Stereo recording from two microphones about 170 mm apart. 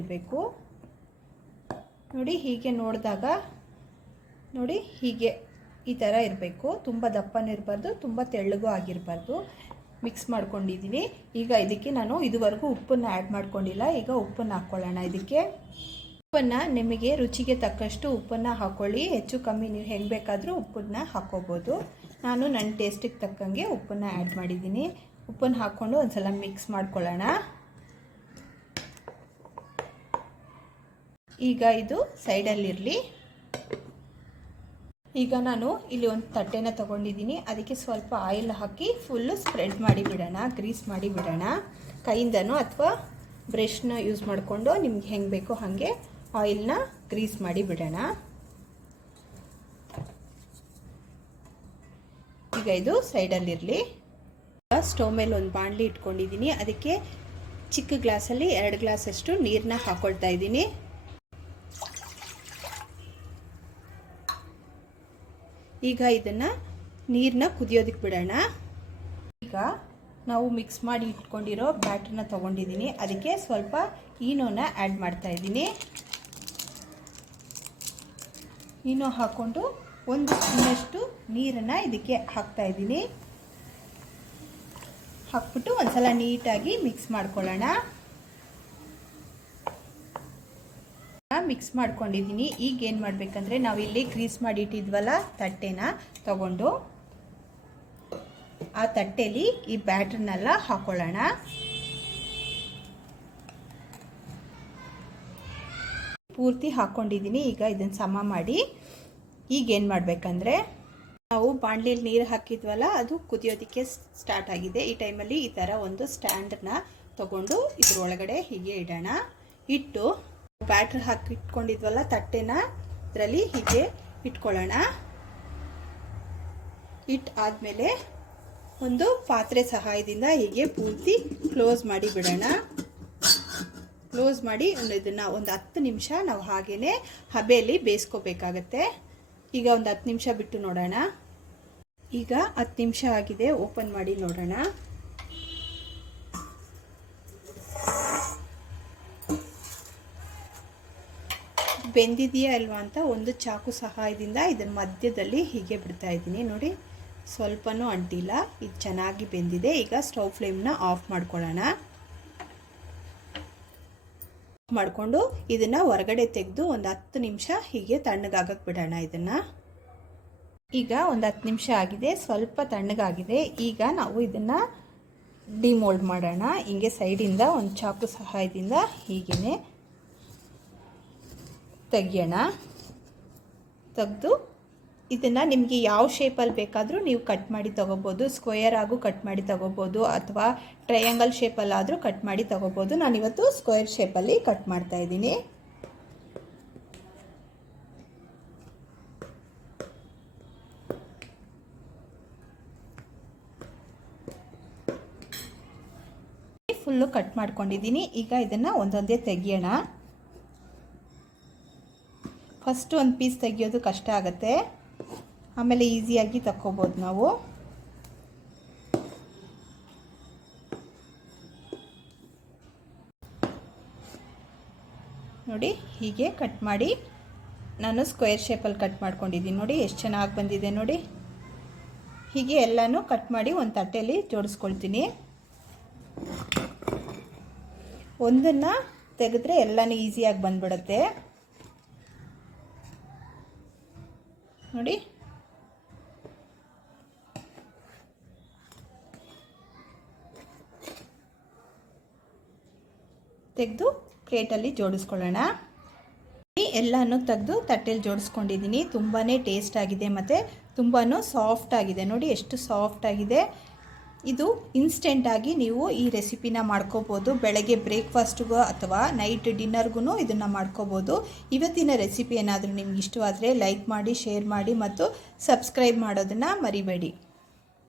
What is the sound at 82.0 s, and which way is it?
A woman's voice, 10° left (ahead or behind).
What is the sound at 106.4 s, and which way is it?
A woman's voice, centre (ahead or behind).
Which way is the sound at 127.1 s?
70° right (ahead or behind).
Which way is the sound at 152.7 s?
45° right (ahead or behind).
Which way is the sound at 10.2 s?
15° left (ahead or behind).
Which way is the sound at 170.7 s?
Centre (ahead or behind).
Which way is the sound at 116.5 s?
50° right (ahead or behind).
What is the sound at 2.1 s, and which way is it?
A woman's voice, centre (ahead or behind).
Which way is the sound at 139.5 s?
45° right (ahead or behind).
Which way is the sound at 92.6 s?
5° left (ahead or behind).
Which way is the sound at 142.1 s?
40° right (ahead or behind).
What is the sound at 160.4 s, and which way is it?
Speech, 40° right (ahead or behind).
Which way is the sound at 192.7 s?
15° left (ahead or behind).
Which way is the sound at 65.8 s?
45° right (ahead or behind).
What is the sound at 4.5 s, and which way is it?
A woman's voice, centre (ahead or behind).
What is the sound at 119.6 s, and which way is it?
A woman's voice, 40° right (ahead or behind).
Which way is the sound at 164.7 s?
40° right (ahead or behind).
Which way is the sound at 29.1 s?
15° right (ahead or behind).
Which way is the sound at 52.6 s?
Centre (ahead or behind).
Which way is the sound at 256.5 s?
Centre (ahead or behind).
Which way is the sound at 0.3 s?
15° right (ahead or behind).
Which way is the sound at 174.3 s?
15° right (ahead or behind).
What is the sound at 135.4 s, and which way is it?
A woman's voice, 60° right (ahead or behind).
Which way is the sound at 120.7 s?
60° right (ahead or behind).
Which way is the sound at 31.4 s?
Centre (ahead or behind).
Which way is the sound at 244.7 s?
Centre (ahead or behind).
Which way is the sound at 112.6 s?
55° right (ahead or behind).